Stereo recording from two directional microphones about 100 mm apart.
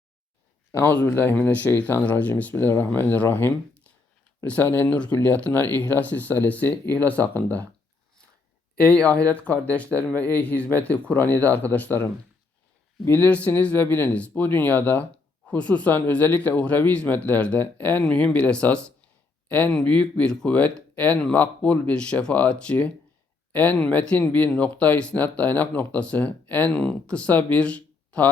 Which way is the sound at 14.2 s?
20° left (ahead or behind).